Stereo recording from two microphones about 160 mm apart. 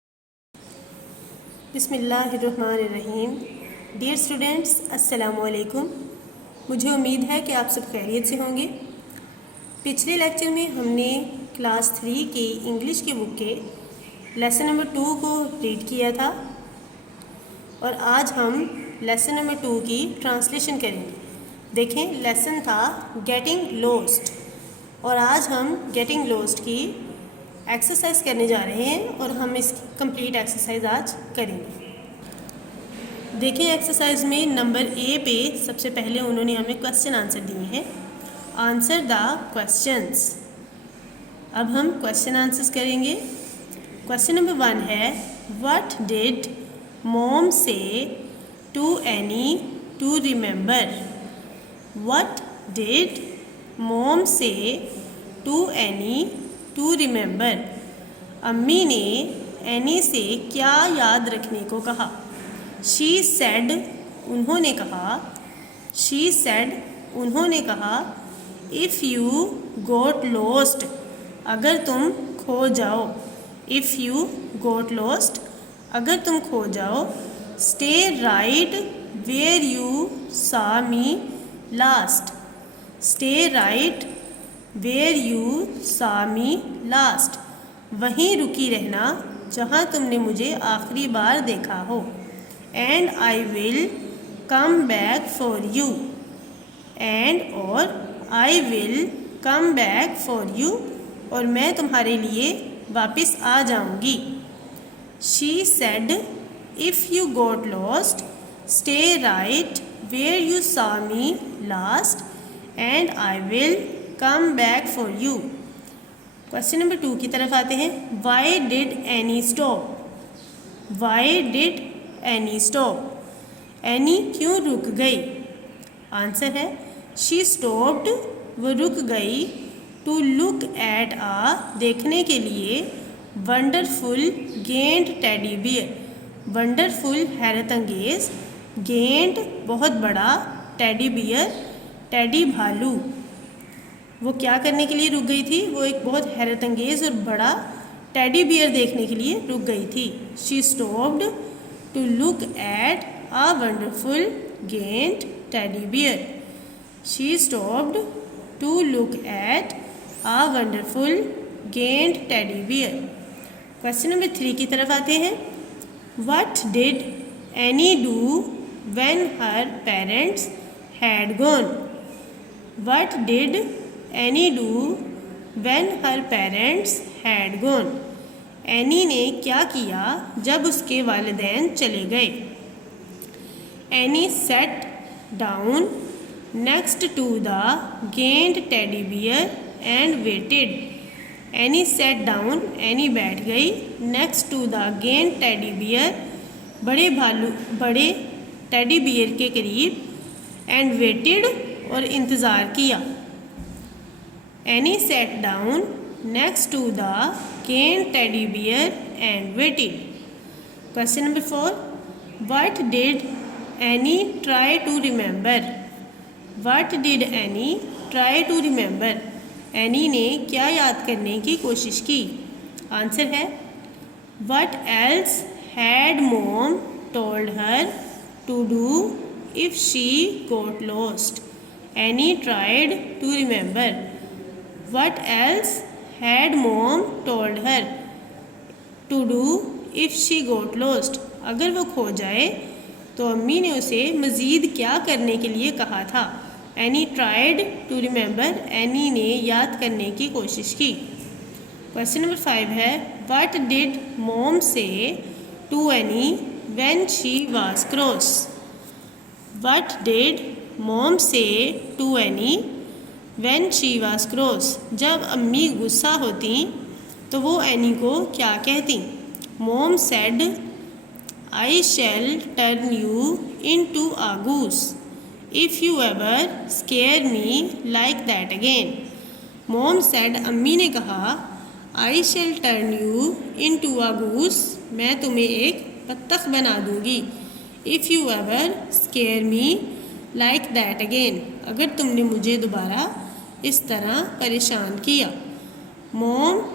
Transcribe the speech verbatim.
बिस्मिल्लाहिर्रहमानिर्रहीम। Dear students, अस्सलामु अलैकुम। मुझे उम्मीद है कि आप सब खैरियत से होंगे। पिछले लेक्चर में हमने क्लास थ्री की इंग्लिश की बुक के लेसन नंबर टू को रीड किया था और आज हम लेसन नंबर टू की ट्रांसलेशन करेंगे। देखें, लेसन था गेटिंग लॉस्ट और आज हम गेटिंग लॉस्ट की एक्सरसाइज करने जा रहे हैं और हम इस कंप्लीट एक्सरसाइज आज करेंगे। देखिए, एक्सरसाइज में नंबर ए पे सबसे पहले उन्होंने हमें क्वेश्चन आंसर दिए हैं। Answer the questions. अब हम क्वेश्चन आंसर्स करेंगे। क्वेश्चन नंबर वन है, व्हाट डिड मॉम से to any two remember? What did mom से टू एनी टू रिमेंबर? अम्मी ने एनी से क्या याद रखने को कहा? शी सेड, उन्होंने कहा। शी सेड, उन्होंने कहा। इफ़ यू गोट लॉस्ट, अगर तुम खो जाओ। इफ़ यू गोट लॉस्ट, अगर तुम खो जाओ। स्टे राइट वेयर यू सा मी last. Stay right where you सा मी लास्ट, वहीं रुकी रहना जहाँ तुमने मुझे आखिरी बार देखा हो। And I will come back for you. And और I will come back for you, और मैं तुम्हारे लिए वापस आ जाऊँगी। She said if you got lost stay right where you सा मी last and I will come back for you. Question number two की तरफ आते हैं। Why did any stop? Why did any stop? Any क्यों रुक गई? आंसर है she stopped, वो रुक गई। टू लुक एट आ, देखने के लिए। Wonderful giant teddy bear, wonderful हैरत अंगेज। गेंट बहुत बड़ा, टेडी बियर टेडी भालू। वो क्या करने के लिए रुक गई थी? वो एक बहुत हैरत अंगेज और बड़ा टेडी बियर देखने के लिए रुक गई थी। She stopped to look at uh wonderful giant teddy bear. She stopped to look at uh wonderful giant teddy bear. Question number three की तरफ आते हैं। What did any do when her parents had gone? What did any do when her parents had gone? Any ने क्या किया जब उसके वालिदैन चले गए? Any set down next to the giant teddy bear and weighted. Any set down, any बैठ गई। Next to the giant teddy bear, बड़े भालू बड़े टेडी बियर के करीब। एंड वेटेड, और इंतज़ार किया। Any set down next to the giant teddy bear and weighted. Question number four, what did any try to remember? What did any try to remember? Any ने क्या याद करने की कोशिश की? आंसर है what else had mom told her to do if she goat lost? Any tried to remember. What else had mom told her to do if she got lost? अगर वो खो जाए तो अम्मी ने उसे मज़ीद क्या करने के लिए कहा था? Annie tried to remember, Annie ने याद करने की कोशिश की। क्वेश्चन नंबर फाइव है, What did mom say to Annie when she was cross? What did mom say to Annie when she was cross? जब अम्मी गुस्सा होती तो वो एनी को क्या कहती? Mom said, I shall turn you into a goose if you ever scare me like that again. Mom said, अम्मी ने कहा, I shall turn you into a goose, मैं तुम्हें एक बत्तख बना दूँगी। If you ever scare me like that again, अगर तुमने मुझे दोबारा इस तरह परेशान किया। Mom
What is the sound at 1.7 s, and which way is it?
A woman's voice, 55° left (ahead or behind).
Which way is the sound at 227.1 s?
50° left (ahead or behind).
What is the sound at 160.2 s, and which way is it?
A woman's voice, 50° left (ahead or behind).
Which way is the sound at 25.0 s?
55° left (ahead or behind).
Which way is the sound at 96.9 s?
45° left (ahead or behind).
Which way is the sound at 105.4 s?
50° left (ahead or behind).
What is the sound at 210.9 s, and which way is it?
A woman's voice, 55° left (ahead or behind).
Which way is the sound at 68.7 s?
50° left (ahead or behind).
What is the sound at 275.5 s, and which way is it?
A woman's voice, 50° left (ahead or behind).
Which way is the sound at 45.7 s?
50° left (ahead or behind).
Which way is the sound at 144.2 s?
50° left (ahead or behind).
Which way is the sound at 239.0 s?
55° left (ahead or behind).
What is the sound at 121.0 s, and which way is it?
A woman's voice, 45° left (ahead or behind).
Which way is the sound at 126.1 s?
50° left (ahead or behind).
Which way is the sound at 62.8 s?
50° left (ahead or behind).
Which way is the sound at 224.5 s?
55° left (ahead or behind).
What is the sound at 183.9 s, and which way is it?
A woman's voice, 50° left (ahead or behind).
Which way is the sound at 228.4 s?
55° left (ahead or behind).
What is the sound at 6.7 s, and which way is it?
A woman's voice, 55° left (ahead or behind).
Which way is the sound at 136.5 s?
45° left (ahead or behind).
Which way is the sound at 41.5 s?
45° left (ahead or behind).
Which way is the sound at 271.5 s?
50° left (ahead or behind).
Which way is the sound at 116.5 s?
50° left (ahead or behind).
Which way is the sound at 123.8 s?
40° left (ahead or behind).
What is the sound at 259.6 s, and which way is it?
A woman's voice, 45° left (ahead or behind).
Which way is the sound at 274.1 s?
50° left (ahead or behind).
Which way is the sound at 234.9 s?
55° left (ahead or behind).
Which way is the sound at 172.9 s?
50° left (ahead or behind).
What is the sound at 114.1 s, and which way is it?
A woman's voice, 50° left (ahead or behind).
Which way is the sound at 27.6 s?
50° left (ahead or behind).